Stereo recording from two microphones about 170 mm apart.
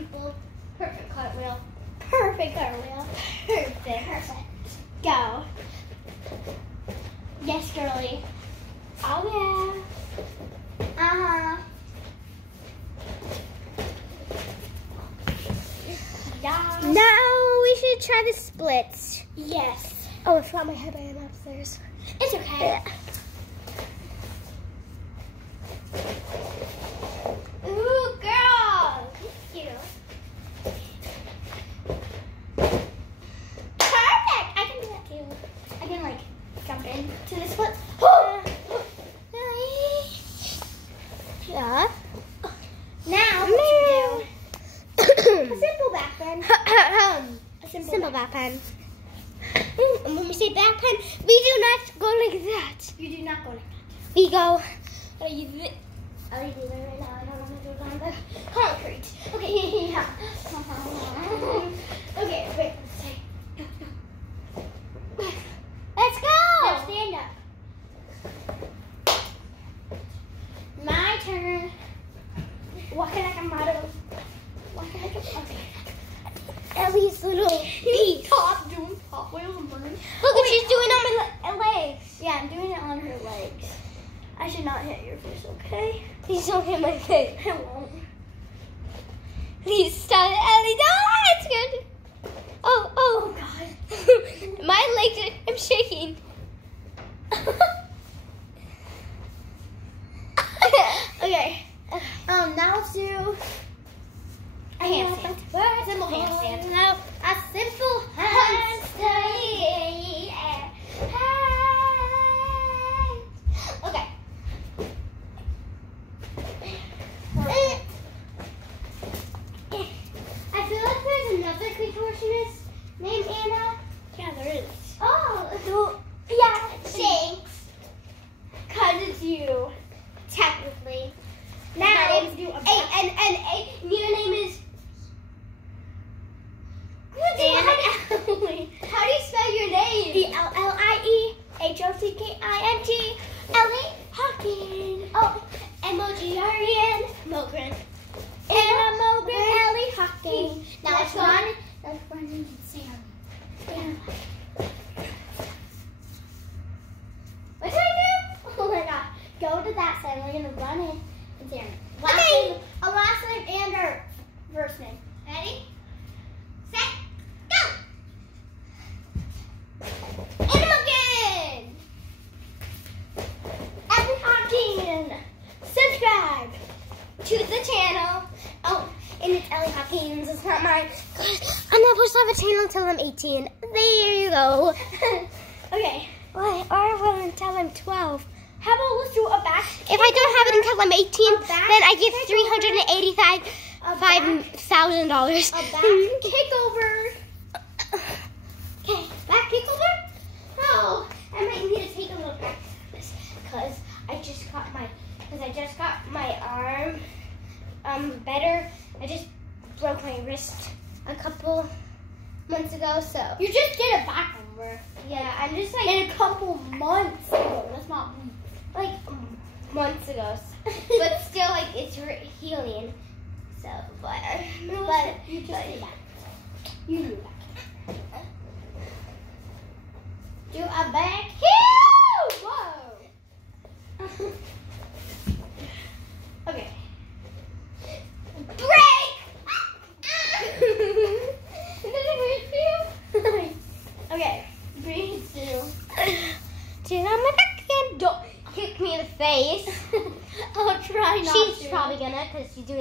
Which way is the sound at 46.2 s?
10° right (ahead or behind).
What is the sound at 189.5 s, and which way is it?
A child's voice, 5° right (ahead or behind).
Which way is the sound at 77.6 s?
5° right (ahead or behind).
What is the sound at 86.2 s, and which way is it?
A woman's voice, centre (ahead or behind).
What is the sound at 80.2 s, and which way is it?
A woman's voice, centre (ahead or behind).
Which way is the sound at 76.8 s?
20° right (ahead or behind).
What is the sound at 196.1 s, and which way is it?
A child's voice, 20° right (ahead or behind).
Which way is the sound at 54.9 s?
25° right (ahead or behind).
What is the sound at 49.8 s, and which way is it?
A child's voice, 30° right (ahead or behind).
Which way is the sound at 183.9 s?
10° right (ahead or behind).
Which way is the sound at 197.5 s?
15° right (ahead or behind).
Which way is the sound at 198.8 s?
35° right (ahead or behind).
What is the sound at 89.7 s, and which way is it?
A child's voice, centre (ahead or behind).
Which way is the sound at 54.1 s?
5° right (ahead or behind).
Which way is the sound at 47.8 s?
10° right (ahead or behind).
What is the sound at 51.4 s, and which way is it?
Speech, 10° right (ahead or behind).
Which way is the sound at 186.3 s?
Centre (ahead or behind).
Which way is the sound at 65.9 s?
10° left (ahead or behind).